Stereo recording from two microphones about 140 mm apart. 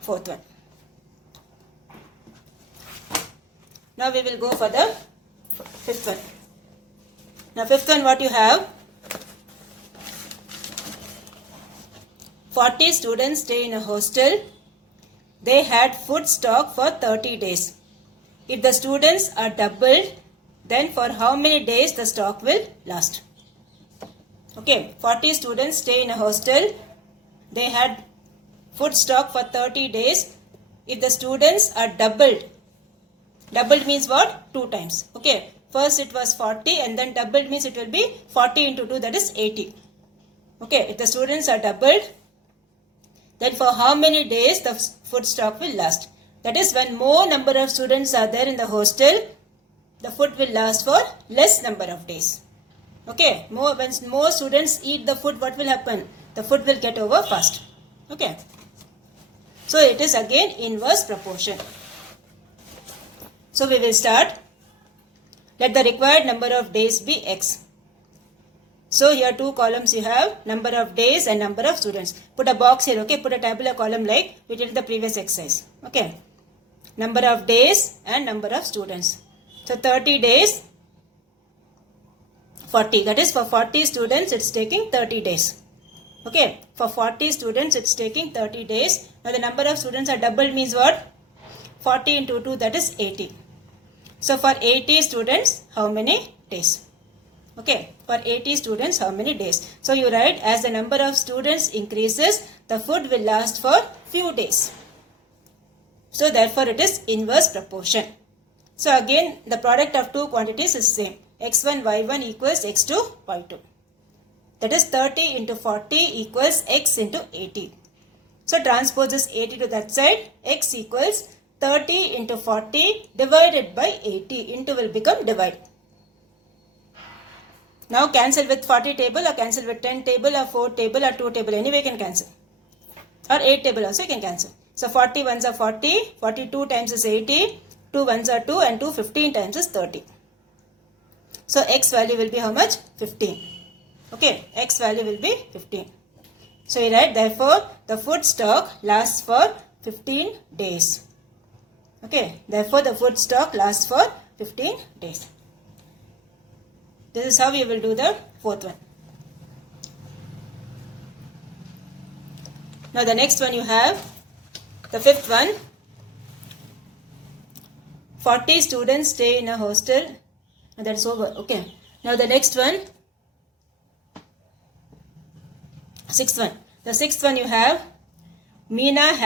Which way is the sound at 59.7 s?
30° right (ahead or behind).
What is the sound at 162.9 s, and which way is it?
A woman's voice, 30° right (ahead or behind).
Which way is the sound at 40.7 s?
30° right (ahead or behind).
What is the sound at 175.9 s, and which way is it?
A woman's voice, 25° right (ahead or behind).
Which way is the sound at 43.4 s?
30° right (ahead or behind).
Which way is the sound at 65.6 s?
25° right (ahead or behind).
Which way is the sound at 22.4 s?
25° right (ahead or behind).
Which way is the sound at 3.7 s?
25° right (ahead or behind).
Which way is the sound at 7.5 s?
25° right (ahead or behind).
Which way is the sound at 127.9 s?
25° right (ahead or behind).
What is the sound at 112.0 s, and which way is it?
A woman's voice, 30° right (ahead or behind).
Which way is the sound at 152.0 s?
25° right (ahead or behind).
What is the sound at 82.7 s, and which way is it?
A woman's voice, 25° right (ahead or behind).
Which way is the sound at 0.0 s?
30° right (ahead or behind).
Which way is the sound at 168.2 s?
25° right (ahead or behind).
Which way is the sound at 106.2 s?
30° right (ahead or behind).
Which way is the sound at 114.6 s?
25° right (ahead or behind).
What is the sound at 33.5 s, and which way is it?
A woman's voice, 30° right (ahead or behind).